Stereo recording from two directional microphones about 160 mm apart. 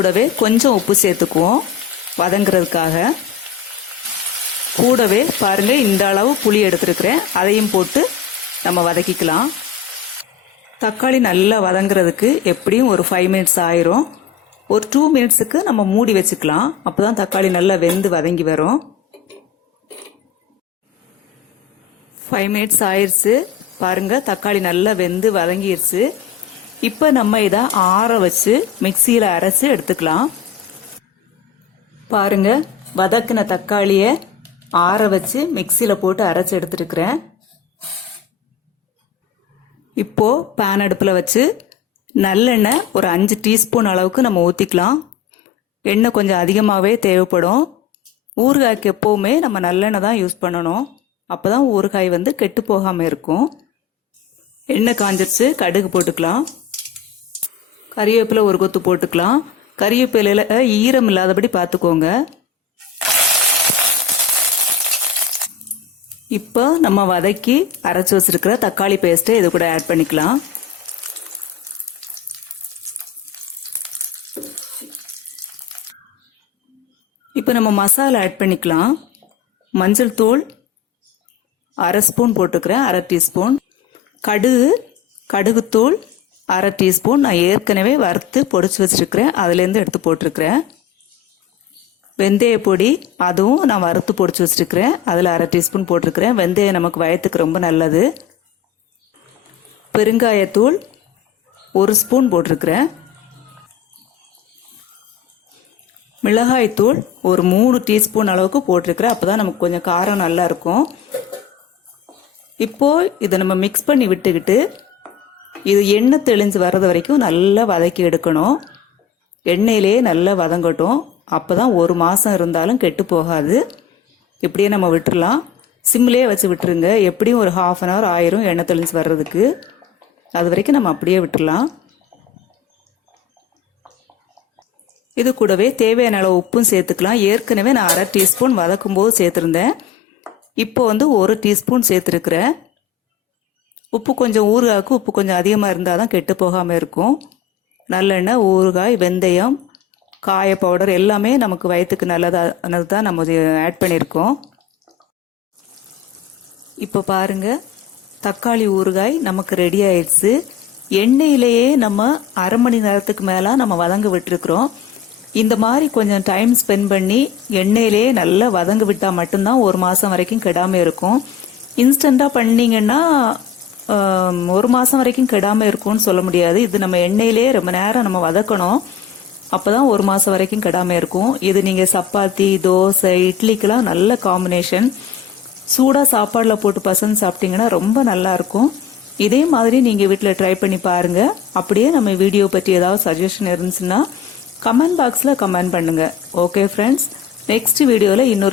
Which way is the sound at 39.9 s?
40° left (ahead or behind).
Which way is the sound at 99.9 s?
50° left (ahead or behind).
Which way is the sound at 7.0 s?
55° left (ahead or behind).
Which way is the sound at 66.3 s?
50° left (ahead or behind).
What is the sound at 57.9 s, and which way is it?
Speech, 40° left (ahead or behind).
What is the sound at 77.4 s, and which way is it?
Speech, 50° left (ahead or behind).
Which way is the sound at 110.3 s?
40° left (ahead or behind).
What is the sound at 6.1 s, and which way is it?
Speech, 75° left (ahead or behind).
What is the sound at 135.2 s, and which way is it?
Speech, 50° left (ahead or behind).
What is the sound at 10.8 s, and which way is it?
A woman's voice, 55° left (ahead or behind).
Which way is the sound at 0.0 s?
50° left (ahead or behind).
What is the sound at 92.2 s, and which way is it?
Speech, 50° left (ahead or behind).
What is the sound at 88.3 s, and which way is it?
Speech, 50° left (ahead or behind).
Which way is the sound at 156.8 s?
45° left (ahead or behind).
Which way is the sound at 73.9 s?
20° left (ahead or behind).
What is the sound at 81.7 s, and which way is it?
A woman's voice, 50° left (ahead or behind).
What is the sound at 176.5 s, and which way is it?
Speech, 35° left (ahead or behind).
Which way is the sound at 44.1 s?
45° left (ahead or behind).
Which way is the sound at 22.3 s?
55° left (ahead or behind).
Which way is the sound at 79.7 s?
70° left (ahead or behind).